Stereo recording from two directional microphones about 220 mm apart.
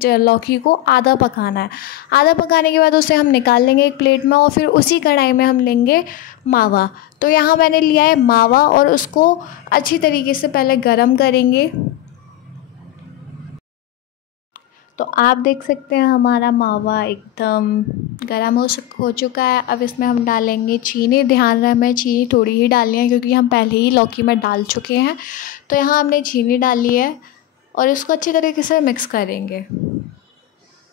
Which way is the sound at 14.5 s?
40° left (ahead or behind).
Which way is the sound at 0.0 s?
45° left (ahead or behind).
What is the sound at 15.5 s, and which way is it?
A woman's voice, 40° left (ahead or behind).